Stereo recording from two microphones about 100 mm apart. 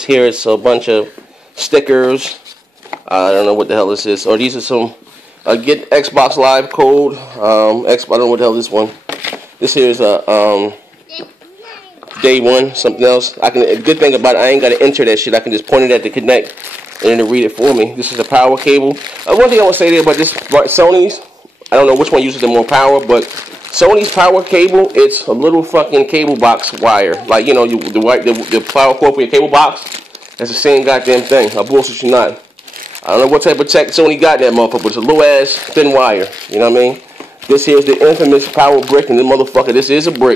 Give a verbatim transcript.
Here is a bunch of stickers. I don't know what the hell this is. Or these are some uh, get Xbox Live code. Um, X, I don't know what the hell this one. This here is a um, day one, something else. I can. A good thing about it, I ain't got to enter that shit. I can just point it at the Connect and it'll read it for me. This is a power cable. Uh, one thing I want to say there about this Sony's, I don't know which one uses the more power, but Sony's power cable, it's a little fucking cable box wire. Like, you know, you, the, the, the power cord for your cable box, that's the same goddamn thing. I bullshit you not. I don't know what type of tech Sony got that motherfucker, but it's a little ass thin wire. You know what I mean? This here is the infamous power brick, and this motherfucker, this is a brick.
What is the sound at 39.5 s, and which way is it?
Speech, 15° right (ahead or behind).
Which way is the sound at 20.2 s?
20° right (ahead or behind).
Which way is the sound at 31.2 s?
25° right (ahead or behind).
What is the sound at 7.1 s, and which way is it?
Speech, 30° right (ahead or behind).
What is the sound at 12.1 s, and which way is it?
Speech, 15° right (ahead or behind).